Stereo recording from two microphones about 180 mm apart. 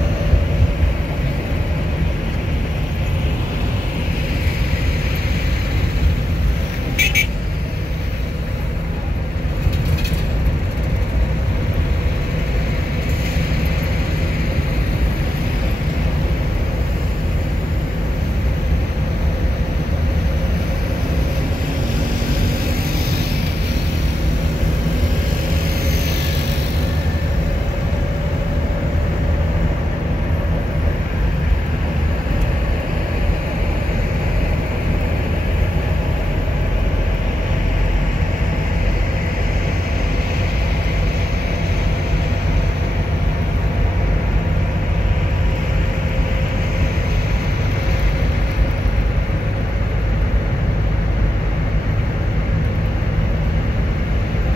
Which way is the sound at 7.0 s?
60° right (ahead or behind).